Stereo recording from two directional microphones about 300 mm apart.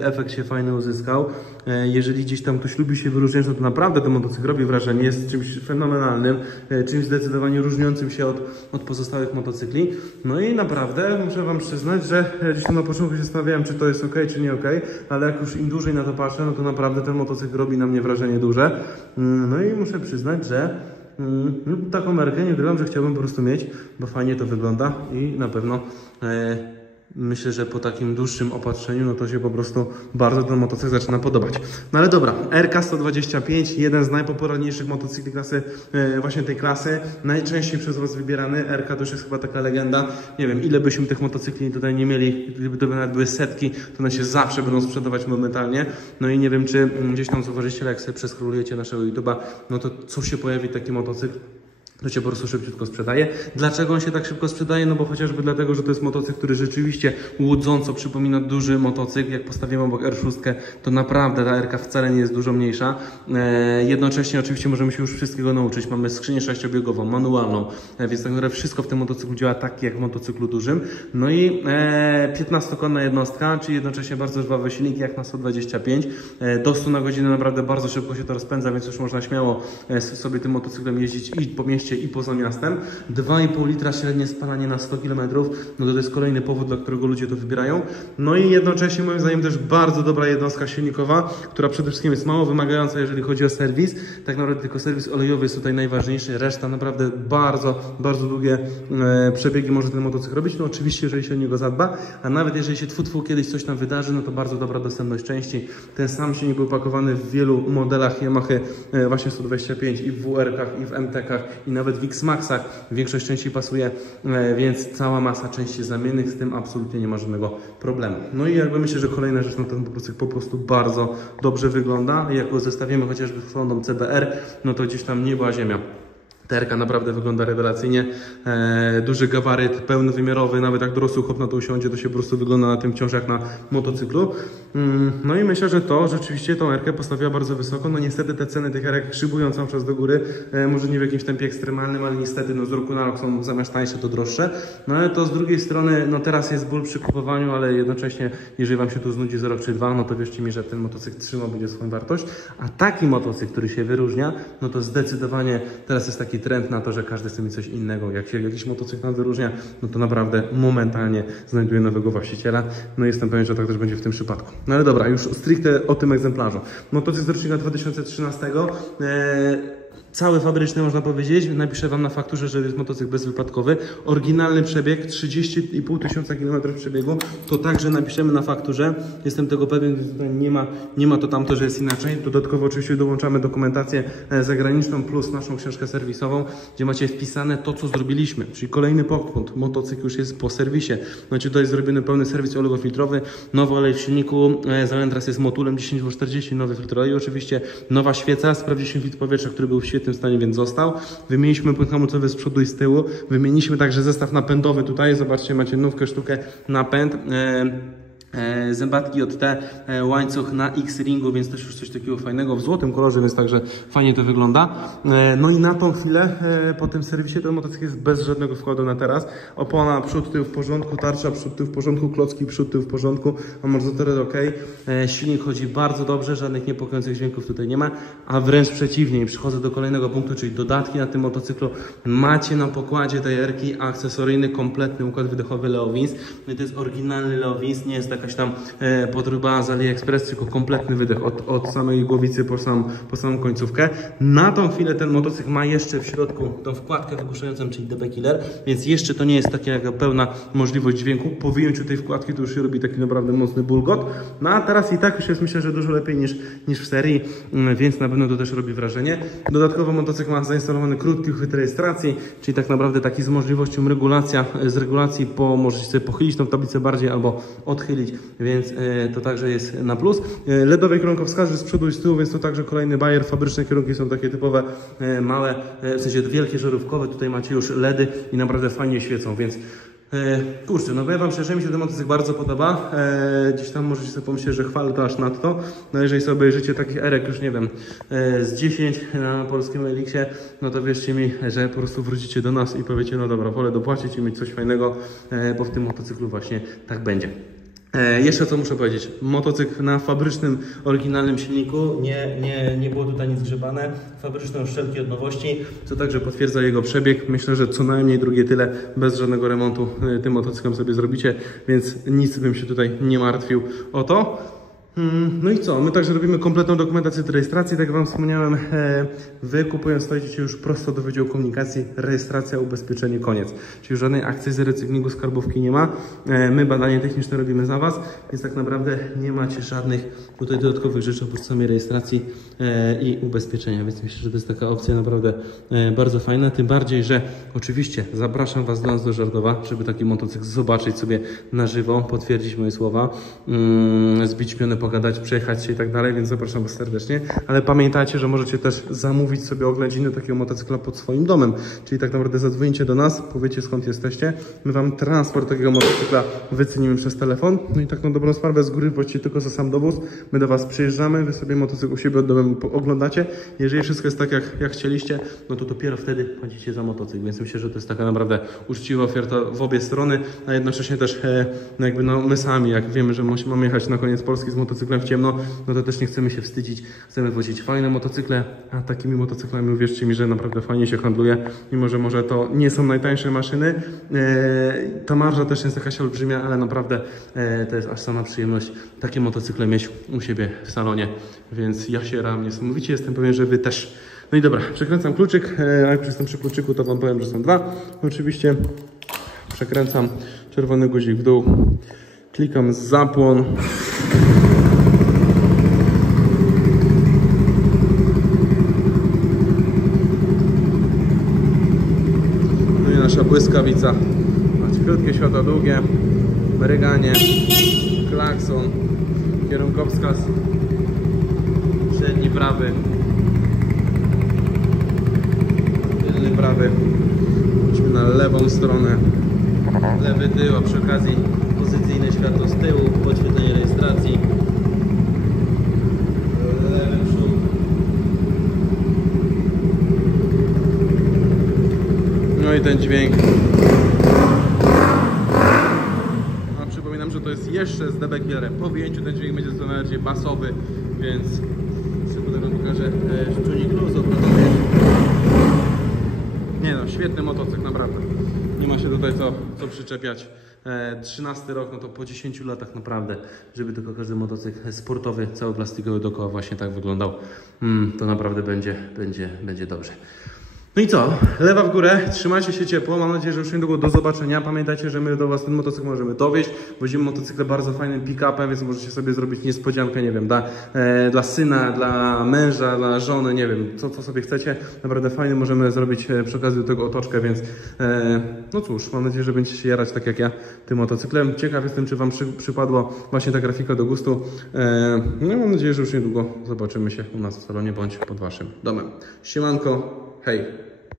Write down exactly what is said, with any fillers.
Efekt się fajny uzyskał. Jeżeli gdzieś tam ktoś lubi się wyróżniać, no to naprawdę ten motocykl robi wrażenie, jest czymś fenomenalnym, czymś zdecydowanie różniącym się od, od pozostałych motocykli. No i naprawdę muszę wam przyznać, że gdzieś tam na początku się zastanawiałem, czy to jest ok, czy nie ok, ale jak już im dłużej na to patrzę, no to naprawdę ten motocykl robi na mnie wrażenie duże. No i muszę przyznać, że no, taką markę nie ukrywam, że chciałbym po prostu mieć, bo fajnie to wygląda i na pewno e, myślę, że po takim dłuższym opatrzeniu, no to się po prostu bardzo ten motocykl zaczyna podobać. No ale dobra, R K sto dwadzieścia pięć, jeden z najpopularniejszych motocykli klasy, e, właśnie tej klasy, najczęściej przez was wybierany. R K to już jest chyba taka legenda, nie wiem ile byśmy tych motocykli tutaj nie mieli, gdyby to nawet były setki, to one się zawsze będą sprzedawać momentalnie. No i nie wiem, czy gdzieś tam zauważycie, jak sobie przeskrolujecie naszego YouTube'a, no to co się pojawi taki motocykl, to się po prostu szybciutko sprzedaje. Dlaczego on się tak szybko sprzedaje? No bo chociażby dlatego, że to jest motocykl, który rzeczywiście łudząco przypomina duży motocykl. Jak postawimy obok R sześć, to naprawdę ta R K wcale nie jest dużo mniejsza. Eee, jednocześnie oczywiście możemy się już wszystkiego nauczyć. Mamy skrzynię sześciobiegową, manualną, e, więc tak naprawdę wszystko w tym motocyklu działa tak jak w motocyklu dużym. No i e, piętnastokonna jednostka, czyli jednocześnie bardzo żwawe silniki jak na sto dwadzieścia pięć. E, do stu na godzinę naprawdę bardzo szybko się to rozpędza, więc już można śmiało e, sobie tym motocyklem jeździć i po mieście, i poza miastem. dwa i pół litra średnie spalanie na sto kilometrów, no to, to jest kolejny powód, dla którego ludzie to wybierają. No i jednocześnie moim zdaniem też bardzo dobra jednostka silnikowa, która przede wszystkim jest mało wymagająca, jeżeli chodzi o serwis. Tak naprawdę tylko serwis olejowy jest tutaj najważniejszy, reszta naprawdę bardzo, bardzo długie e, przebiegi może ten motocykl robić, no oczywiście jeżeli się o niego zadba, a nawet jeżeli się tfu, tfu, kiedyś coś tam wydarzy, no to bardzo dobra dostępność części. Ten sam silnik był pakowany w wielu modelach Yamaha e, właśnie sto dwadzieścia pięć i w W R kach, i w M T kach, i nawet w X-Maxach większość części pasuje, więc cała masa części zamiennych, z tym absolutnie nie ma żadnego problemu. No i jakby myślę, że kolejna rzecz, no ten motocykl po prostu bardzo dobrze wygląda. Jak go zestawimy chociażby z Hondą C B R, no to gdzieś tam nieba ziemia. Ta R K naprawdę wygląda rewelacyjnie, e, duży gabaryt, pełnowymiarowy, nawet jak dorosły chłop na to usiądzie, to się po prostu wygląda na tym wciąż jak na motocyklu. Mm, no i myślę, że to rzeczywiście tą R K postawiła bardzo wysoko. No niestety te ceny tych R K szybują cały czas do góry, e, może nie w jakimś tempie ekstremalnym, ale niestety no, z roku na rok są zamiast tańsze, to droższe. No ale to z drugiej strony, no teraz jest ból przy kupowaniu, ale jednocześnie, jeżeli wam się tu znudzi za rok czy dwa, no to wierzcie mi, że ten motocykl trzyma będzie swoją wartość. A taki motocykl, który się wyróżnia, no to zdecydowanie teraz jest taki trend na to, że każdy chce mieć coś innego. Jak się jakiś motocykl nam wyróżnia, no to naprawdę momentalnie znajduje nowego właściciela. No i jestem pewien, że tak też będzie w tym przypadku. No ale dobra, już stricte o tym egzemplarzu. Motocykl z rocznika dwa tysiące trzynastego. Eee... Cały fabryczny, można powiedzieć. Napiszę wam na fakturze, że jest motocykl bezwypadkowy. Oryginalny przebieg, trzydzieści i pół tysiąca kilometrów przebiegu. To także napiszemy na fakturze. Jestem tego pewien, że tutaj nie ma, nie ma to tamto, że jest inaczej. Dodatkowo oczywiście dołączamy dokumentację zagraniczną plus naszą książkę serwisową, gdzie macie wpisane to, co zrobiliśmy. Czyli kolejny podpunkt. Motocykl już jest po serwisie. Macie tutaj zrobiony pełny serwis olegofiltrowy, nowy olej w silniku. Zalętras jest motulem dziesięć W czterdzieści, nowy filtr oleju oczywiście. Nowa świeca, sprawdziliśmy filtr powietrza, który był w świetnym stanie, więc został. Wymieniliśmy płyn hamulcowy z przodu i z tyłu. Wymieniliśmy także zestaw napędowy tutaj. Zobaczcie, macie nówkę, sztukę, napęd. Eee... Zębatki J T, łańcuch na X-Ringu, więc też już coś takiego fajnego w złotym kolorze, więc także fajnie to wygląda. No i na tą chwilę po tym serwisie ten motocykl jest bez żadnego wkładu na teraz. Opona przód, tył w porządku, tarcza przód, tył w porządku, klocki przód, tył w porządku, amortyzatory ok. Silnik chodzi bardzo dobrze, żadnych niepokojących dźwięków tutaj nie ma, a wręcz przeciwnie. Przychodzę do kolejnego punktu, czyli dodatki na tym motocyklu. Macie na pokładzie tej R-ki akcesoryjny, kompletny układ wydechowy Leowins. No i to jest oryginalny Leowins, nie jest tak jakaś tam e, podróba z AliExpress, tylko kompletny wydech od, od samej głowicy po, sam, po samą końcówkę. Na tą chwilę ten motocykl ma jeszcze w środku tą wkładkę wygłuszającą, czyli D B Killer, więc jeszcze to nie jest taka pełna możliwość dźwięku. Po wyjęciu tej wkładki to już się robi taki naprawdę mocny bulgot. No a teraz i tak już jest, myślę, że dużo lepiej niż, niż w serii, więc na pewno to też robi wrażenie. Dodatkowo motocykl ma zainstalowany krótki uchwyt rejestracji, czyli tak naprawdę taki z możliwością regulacja, z regulacji, po, możecie sobie pochylić tą tablicę bardziej albo odchylić, więc e, to także jest na plus. E, LEDowe kierunkowskazy z przodu i z tyłu, więc to także kolejny bajer. Fabryczne kierunki są takie typowe, e, małe, e, w sensie wielkie, żarówkowe. Tutaj macie już LEDy i naprawdę fajnie świecą, więc E, kurczę, no powiem wam szczerze, mi się ten motocykl bardzo podoba. E, gdzieś tam możecie sobie pomyśleć, że chwalę to aż nadto. No jeżeli sobie obejrzycie takich erek już, nie wiem, e, z dziesięć na polskim Elixie, no to wierzcie mi, że po prostu wrócicie do nas i powiecie, no dobra, wolę dopłacić i mieć coś fajnego, e, bo w tym motocyklu właśnie tak będzie. E, jeszcze co muszę powiedzieć, motocykl na fabrycznym, oryginalnym silniku, nie, nie, nie było tutaj nic grzebane, fabryczne szczelki od nowości, co także potwierdza jego przebieg. Myślę, że co najmniej drugie tyle bez żadnego remontu e, tym motocyklem sobie zrobicie, więc nic bym się tutaj nie martwił o to. No i co? My także robimy kompletną dokumentację do rejestracji, tak jak wam wspomniałem, wy kupując stoicie już prosto do Wydziału Komunikacji, rejestracja, ubezpieczenie, koniec. Czyli żadnej akcyzy, recyklingu, skarbówki nie ma. My badanie techniczne robimy za was, więc tak naprawdę nie macie żadnych tutaj dodatkowych rzeczy oprócz samej rejestracji i ubezpieczenia, więc myślę, że to jest taka opcja naprawdę bardzo fajna, tym bardziej, że oczywiście zapraszam was do nas do Żarnowa, żeby taki motocykl zobaczyć sobie na żywo, potwierdzić moje słowa, zbić pionę, pogadać, przejechać się i tak dalej, więc zapraszam was serdecznie, ale pamiętajcie, że możecie też zamówić sobie oględziny takiego motocykla pod swoim domem, czyli tak naprawdę zadzwonicie do nas, powiecie skąd jesteście, my wam transport takiego motocykla wycenimy przez telefon, no i tak na dobrą sprawę z góry właściwie tylko za sam dowóz, my do was przyjeżdżamy, wy sobie motocykl u siebie od domu oglądacie, jeżeli wszystko jest tak jak, jak chcieliście, no to dopiero wtedy płacicie za motocykl, więc myślę, że to jest taka naprawdę uczciwa oferta w obie strony, a jednocześnie też e, no jakby no my sami, jak wiemy, że mamy jechać na koniec Polski z motocyklem w ciemno, no to też nie chcemy się wstydzić, chcemy wozić fajne motocykle, a takimi motocyklami uwierzcie mi, że naprawdę fajnie się handluje, mimo że może to nie są najtańsze maszyny, e, ta marża też jest jakaś olbrzymia, ale naprawdę e, to jest aż sama przyjemność takie motocykle mieć u siebie w salonie, więc ja się ram niesamowicie, jestem pewien, że wy też. No i dobra, przekręcam kluczyk, e, a jak już jestem przy kluczyku, to wam powiem, że są dwa, oczywiście przekręcam czerwony guzik w dół, klikam zapłon. No i nasza błyskawica. Macie krótkie światła, długie, mryganie, klakson, kierunkowskaz, przedni prawy, tylny prawy. Idźmy na lewą stronę, lewy tył, a przy okazji pozycyjne światło z tyłu, podświetlenie rejestracji, lewy przód, no i ten dźwięk. A przypominam, że to jest jeszcze z D B G R. Po wyjęciu ten dźwięk będzie to bardziej basowy, więc sobie potem pokażę czujnik luzu. Nie no, świetny motocykl, naprawdę. Nie ma się tutaj co, co przyczepiać. trzynasty rok, no to po dziesięciu latach naprawdę, żeby tylko każdy motocykl sportowy, cały plastikowy dookoła właśnie tak wyglądał, mm, to naprawdę będzie, będzie, będzie dobrze. No i co? Lewa w górę, trzymajcie się ciepło, mam nadzieję, że już niedługo do zobaczenia. Pamiętajcie, że my do was ten motocykl możemy dowieźć. Wozimy motocykle bardzo fajnym pick-upem, więc możecie sobie zrobić niespodziankę, nie wiem, dla, e, dla syna, dla męża, dla żony, nie wiem, co, co sobie chcecie. Naprawdę fajny możemy zrobić e, przy okazji do tego otoczkę, więc e, no cóż, mam nadzieję, że będziecie się jarać tak jak ja tym motocyklem. Ciekaw jestem, czy wam przy, przypadła właśnie ta grafika do gustu. E, no mam nadzieję, że już niedługo zobaczymy się u nas w salonie bądź pod waszym domem. Siemanko, hej!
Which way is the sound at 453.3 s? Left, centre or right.
Centre.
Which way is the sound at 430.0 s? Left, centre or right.
Centre.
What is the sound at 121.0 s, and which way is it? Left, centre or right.
A man's voice, centre.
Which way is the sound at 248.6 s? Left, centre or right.
Centre.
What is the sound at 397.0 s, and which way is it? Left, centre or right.
A man's voice, centre.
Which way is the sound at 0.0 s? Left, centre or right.
Centre.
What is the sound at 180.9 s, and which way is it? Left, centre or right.
A man's voice, centre.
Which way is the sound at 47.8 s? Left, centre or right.
Centre.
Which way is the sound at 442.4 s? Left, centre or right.
Centre.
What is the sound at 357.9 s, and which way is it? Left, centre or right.
A man's voice, centre.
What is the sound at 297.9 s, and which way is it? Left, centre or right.
A man's voice, centre.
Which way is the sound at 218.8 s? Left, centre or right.
Right.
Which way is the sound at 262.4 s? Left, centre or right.
Centre.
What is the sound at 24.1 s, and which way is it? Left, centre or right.
A man's voice, centre.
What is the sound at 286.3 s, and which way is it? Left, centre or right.
A man's voice, centre.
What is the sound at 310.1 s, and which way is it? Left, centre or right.
A man's voice, centre.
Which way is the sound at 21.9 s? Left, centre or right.
Centre.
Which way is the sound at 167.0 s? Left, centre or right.
Centre.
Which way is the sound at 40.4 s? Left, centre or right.
Centre.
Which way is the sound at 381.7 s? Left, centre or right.
Centre.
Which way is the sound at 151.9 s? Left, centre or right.
Centre.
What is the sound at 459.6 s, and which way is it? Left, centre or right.
A man's voice, centre.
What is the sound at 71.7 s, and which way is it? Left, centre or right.
A man's voice, centre.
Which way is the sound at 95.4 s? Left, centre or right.
Centre.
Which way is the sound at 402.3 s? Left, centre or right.
Centre.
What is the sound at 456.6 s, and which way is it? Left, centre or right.
Speech, centre.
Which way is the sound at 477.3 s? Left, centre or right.
Centre.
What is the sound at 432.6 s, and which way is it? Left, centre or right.
Speech, centre.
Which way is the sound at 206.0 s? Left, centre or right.
Centre.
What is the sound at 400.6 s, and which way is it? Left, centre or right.
A man's voice, centre.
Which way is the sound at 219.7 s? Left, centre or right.
Centre.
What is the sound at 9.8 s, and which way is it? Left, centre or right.
A man's voice, centre.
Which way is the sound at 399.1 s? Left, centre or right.
Centre.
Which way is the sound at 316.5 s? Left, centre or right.
Centre.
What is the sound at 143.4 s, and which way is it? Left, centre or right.
A man's voice, centre.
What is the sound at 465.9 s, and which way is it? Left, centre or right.
A man's voice, left.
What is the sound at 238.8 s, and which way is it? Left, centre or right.
A man's voice, centre.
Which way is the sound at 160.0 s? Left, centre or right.
Centre.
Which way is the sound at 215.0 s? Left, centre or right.
Centre.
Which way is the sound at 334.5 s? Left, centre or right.
Centre.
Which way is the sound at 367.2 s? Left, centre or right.
Centre.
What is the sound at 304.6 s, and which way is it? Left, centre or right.
A man's voice, centre.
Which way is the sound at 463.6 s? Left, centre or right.
Centre.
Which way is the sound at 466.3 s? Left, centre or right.
Centre.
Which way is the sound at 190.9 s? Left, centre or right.
Centre.